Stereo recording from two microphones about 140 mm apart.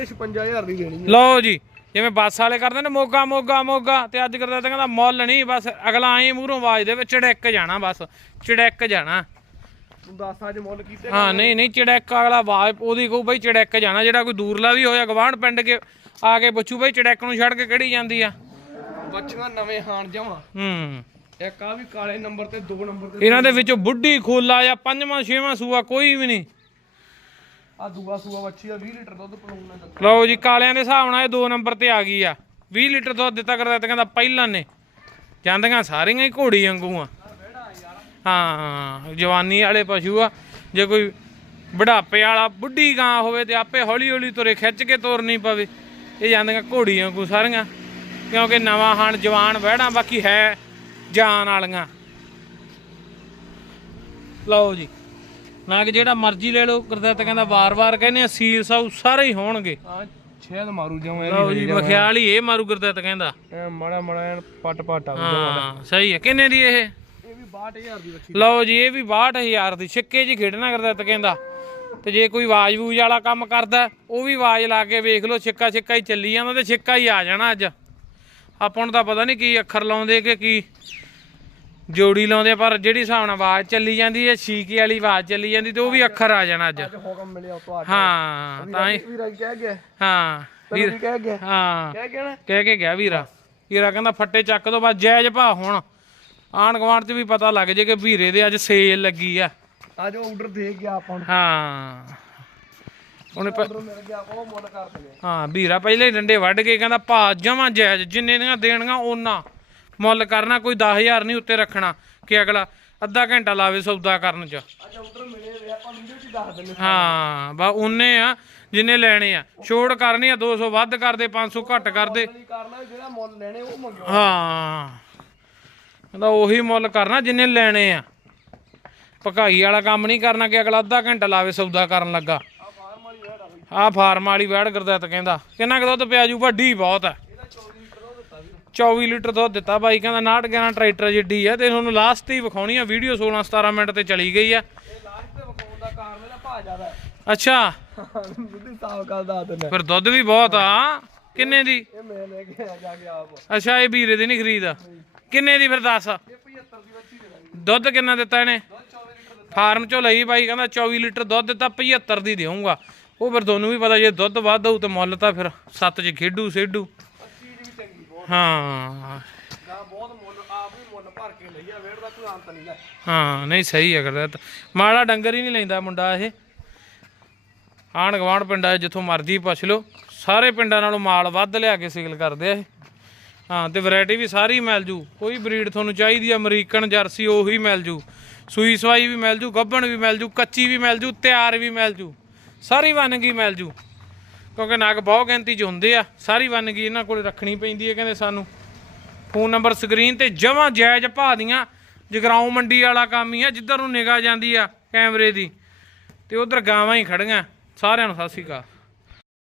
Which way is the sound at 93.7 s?
25° left (ahead or behind).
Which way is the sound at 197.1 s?
30° left (ahead or behind).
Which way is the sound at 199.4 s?
15° left (ahead or behind).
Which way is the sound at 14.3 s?
Centre (ahead or behind).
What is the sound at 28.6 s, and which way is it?
A man's voice, 55° right (ahead or behind).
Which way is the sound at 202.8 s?
10° right (ahead or behind).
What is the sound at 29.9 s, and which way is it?
Speech, 5° right (ahead or behind).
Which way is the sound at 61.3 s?
10° left (ahead or behind).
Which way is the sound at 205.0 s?
25° right (ahead or behind).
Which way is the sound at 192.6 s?
30° right (ahead or behind).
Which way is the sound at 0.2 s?
20° right (ahead or behind).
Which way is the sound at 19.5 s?
90° right.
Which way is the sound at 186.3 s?
15° left (ahead or behind).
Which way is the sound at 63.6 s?
90° right.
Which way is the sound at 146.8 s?
Centre (ahead or behind).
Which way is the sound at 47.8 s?
80° right.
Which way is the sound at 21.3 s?
90° right.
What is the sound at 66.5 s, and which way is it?
Speech, 20° right (ahead or behind).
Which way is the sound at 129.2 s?
20° right (ahead or behind).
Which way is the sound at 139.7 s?
10° right (ahead or behind).